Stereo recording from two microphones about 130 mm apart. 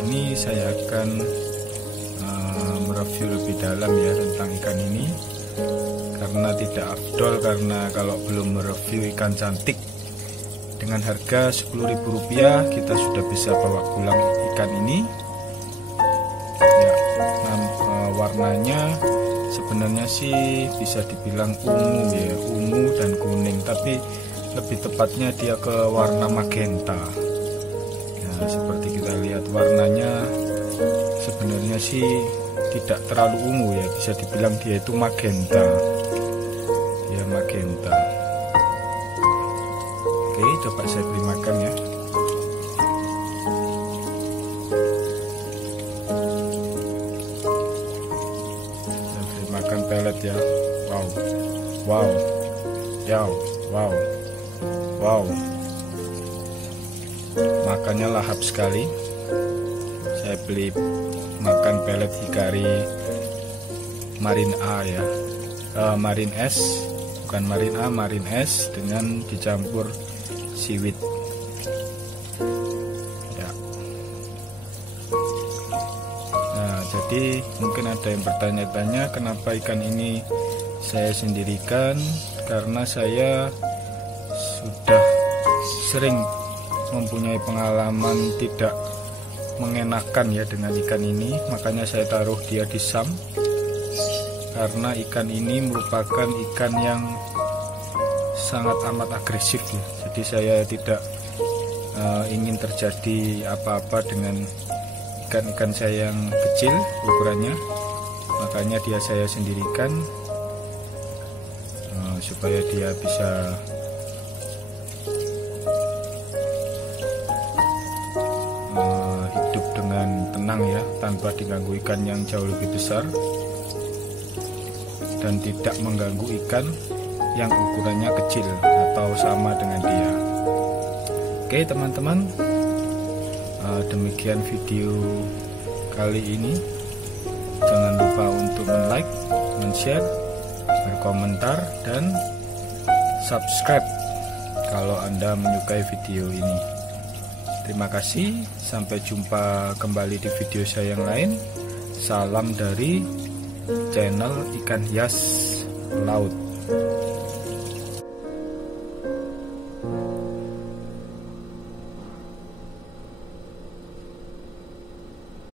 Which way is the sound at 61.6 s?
10° right (ahead or behind).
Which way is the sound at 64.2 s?
10° right (ahead or behind).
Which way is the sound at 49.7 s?
15° right (ahead or behind).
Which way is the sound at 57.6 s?
10° right (ahead or behind).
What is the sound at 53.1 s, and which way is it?
Speech, 10° right (ahead or behind).